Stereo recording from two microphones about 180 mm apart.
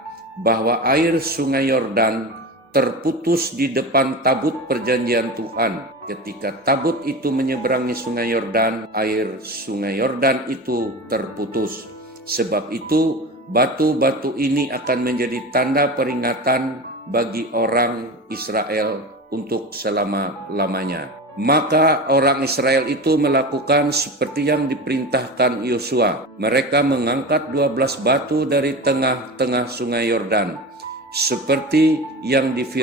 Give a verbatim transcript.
bahwa air sungai Yordan terputus di depan tabut perjanjian Tuhan. Ketika tabut itu menyeberangi sungai Yordan, air sungai Yordan itu terputus. Sebab itu batu-batu ini akan menjadi tanda peringatan bagi orang Israel untuk selama-lamanya. Maka orang Israel itu melakukan seperti yang diperintahkan Yosua. Mereka mengangkat dua belas batu dari tengah-tengah sungai Yordan, seperti yang difirmankan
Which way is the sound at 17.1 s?
55° right (ahead or behind).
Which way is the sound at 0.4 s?
60° right (ahead or behind).